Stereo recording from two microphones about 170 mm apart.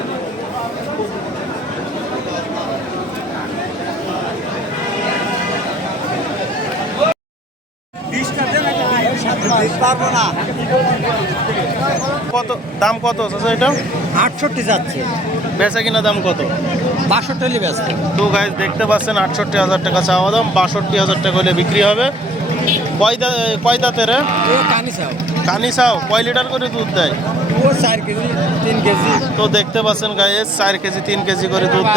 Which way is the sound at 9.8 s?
45° right (ahead or behind).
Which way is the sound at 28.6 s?
50° right (ahead or behind).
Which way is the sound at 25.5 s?
Centre (ahead or behind).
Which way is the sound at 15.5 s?
5° right (ahead or behind).